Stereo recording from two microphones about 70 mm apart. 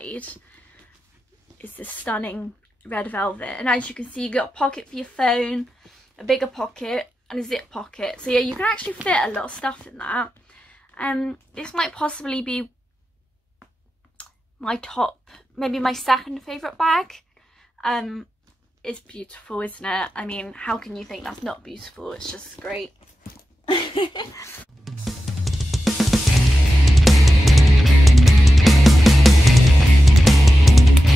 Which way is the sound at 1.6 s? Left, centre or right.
Left.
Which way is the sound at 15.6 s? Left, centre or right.
Centre.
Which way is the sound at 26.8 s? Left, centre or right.
Centre.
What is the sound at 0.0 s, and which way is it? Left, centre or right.
Speech, left.